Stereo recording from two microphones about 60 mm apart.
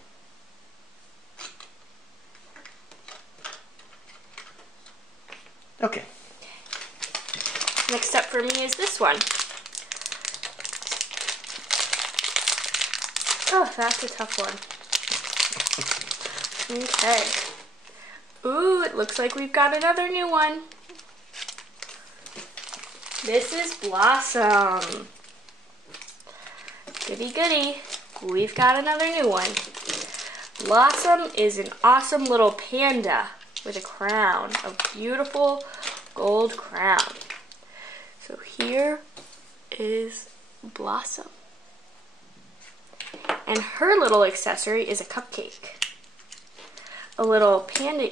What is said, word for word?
Okay. Next up for me is this one. Oh, that's a tough one. Okay. Ooh, it looks like we've got another new one. This is Blossom. Goody goody. We've got another new one. Blossom is an awesome little panda with a crown, a beautiful gold crown. So here is Blossom. And her little accessory is a cupcake. A little panda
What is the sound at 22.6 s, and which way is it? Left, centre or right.
Crumpling, centre.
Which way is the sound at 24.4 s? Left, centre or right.
Centre.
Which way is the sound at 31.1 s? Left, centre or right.
Right.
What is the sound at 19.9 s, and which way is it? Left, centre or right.
Speech, right.